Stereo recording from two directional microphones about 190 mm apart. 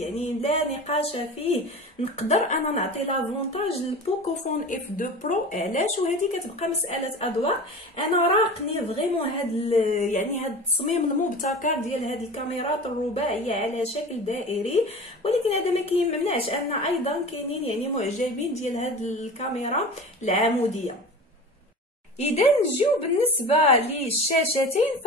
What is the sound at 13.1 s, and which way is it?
A woman's voice, 30° left (ahead or behind).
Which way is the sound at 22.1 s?
35° left (ahead or behind).